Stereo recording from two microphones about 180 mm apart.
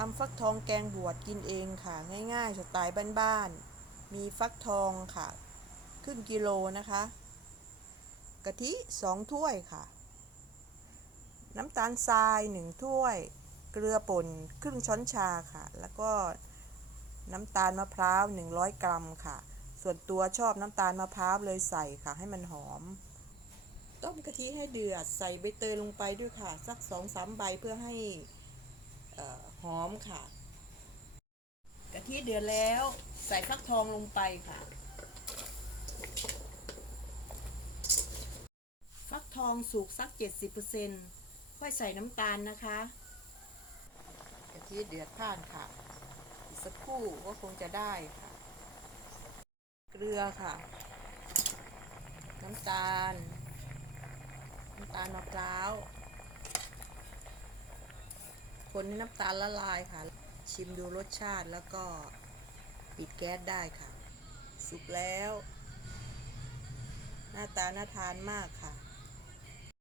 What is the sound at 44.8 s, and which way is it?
A woman's voice, 20° right (ahead or behind).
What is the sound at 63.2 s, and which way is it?
Speech, 25° right (ahead or behind).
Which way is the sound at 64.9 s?
20° right (ahead or behind).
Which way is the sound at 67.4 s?
20° right (ahead or behind).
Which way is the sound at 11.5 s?
15° right (ahead or behind).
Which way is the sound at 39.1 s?
50° left (ahead or behind).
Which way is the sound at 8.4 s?
25° right (ahead or behind).